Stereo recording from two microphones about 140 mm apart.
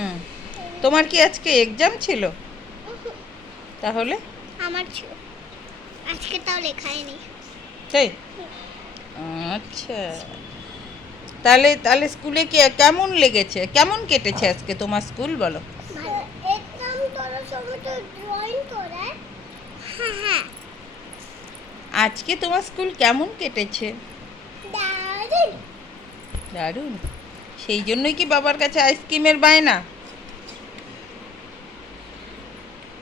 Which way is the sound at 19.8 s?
40° right (ahead or behind).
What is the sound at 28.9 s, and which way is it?
A woman's voice, 10° right (ahead or behind).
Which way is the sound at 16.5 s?
45° right (ahead or behind).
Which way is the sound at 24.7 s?
50° right (ahead or behind).